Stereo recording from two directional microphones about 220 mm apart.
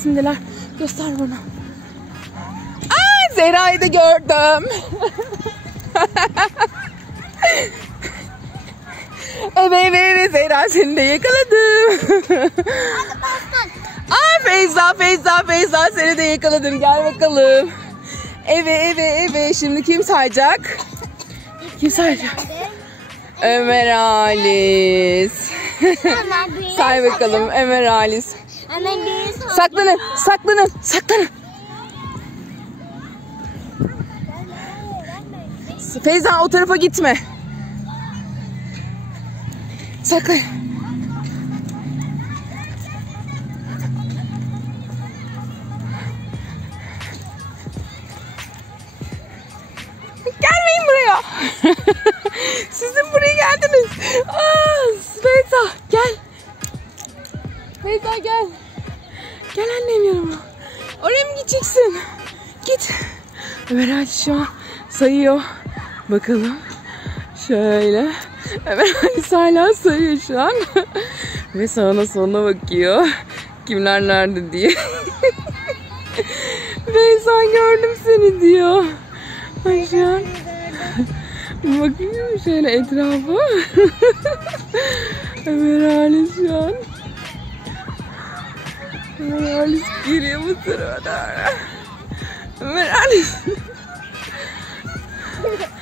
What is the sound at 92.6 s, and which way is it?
Speech, 5° right (ahead or behind).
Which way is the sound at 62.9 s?
10° right (ahead or behind).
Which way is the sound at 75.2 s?
5° right (ahead or behind).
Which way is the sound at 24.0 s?
5° right (ahead or behind).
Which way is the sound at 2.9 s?
5° right (ahead or behind).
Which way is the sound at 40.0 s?
15° right (ahead or behind).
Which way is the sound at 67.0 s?
5° right (ahead or behind).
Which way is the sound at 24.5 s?
5° right (ahead or behind).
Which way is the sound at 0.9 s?
20° right (ahead or behind).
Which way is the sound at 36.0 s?
15° right (ahead or behind).